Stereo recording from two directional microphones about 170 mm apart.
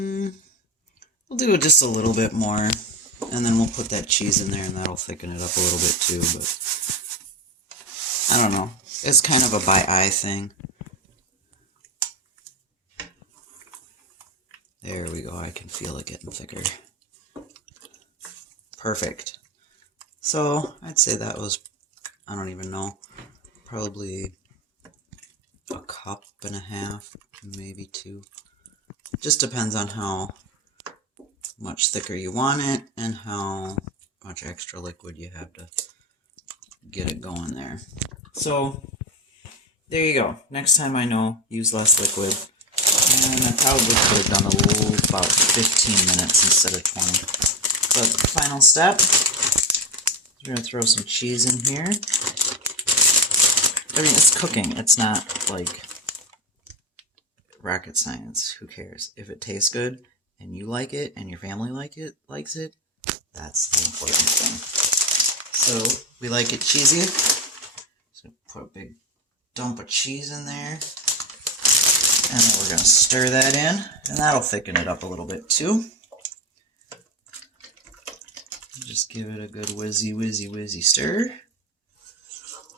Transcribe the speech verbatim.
We'll do just a little bit more, and then we'll put that cheese in there, and that'll thicken it up a little bit too, but I don't know. It's kind of a by eye thing. There we go. I can feel it getting thicker. Perfect. So, I'd say that was, I don't even know, probably a cup and a half, maybe two. Just depends on how much thicker you want it and how much extra liquid you have to get it going there. So, there you go. Next time I know, use less liquid. And I probably could have done a little, about fifteen minutes instead of twenty. But the final step, we're going to throw some cheese in here. I mean, it's cooking. It's not like rocket science. Who cares? If it tastes good and you like it and your family like it, likes it, that's the important thing. So, we like it cheesy. So, put a big dump of cheese in there. And then we're going to stir that in, and that'll thicken it up a little bit too. Just give it a good whizzy, whizzy, whizzy stir.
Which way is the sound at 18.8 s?
30° left (ahead or behind).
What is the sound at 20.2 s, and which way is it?
Speech, 30° left (ahead or behind).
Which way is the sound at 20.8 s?
30° left (ahead or behind).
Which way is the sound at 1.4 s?
85° left.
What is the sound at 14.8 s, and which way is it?
Speech, 35° left (ahead or behind).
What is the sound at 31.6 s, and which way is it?
Speech, 25° left (ahead or behind).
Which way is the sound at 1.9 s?
55° left (ahead or behind).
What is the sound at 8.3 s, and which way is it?
Speech, 40° left (ahead or behind).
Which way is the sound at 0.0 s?
45° left (ahead or behind).